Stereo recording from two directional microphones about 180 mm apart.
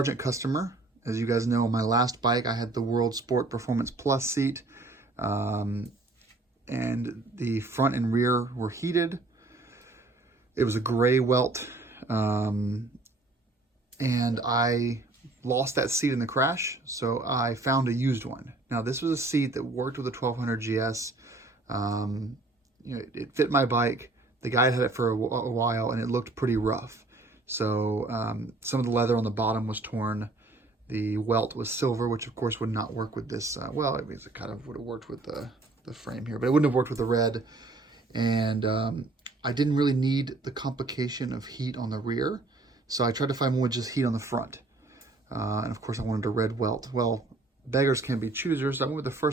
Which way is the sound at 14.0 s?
20° right (ahead or behind).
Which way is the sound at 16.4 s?
15° right (ahead or behind).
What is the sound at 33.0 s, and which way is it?
Speech, 20° right (ahead or behind).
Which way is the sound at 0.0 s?
15° right (ahead or behind).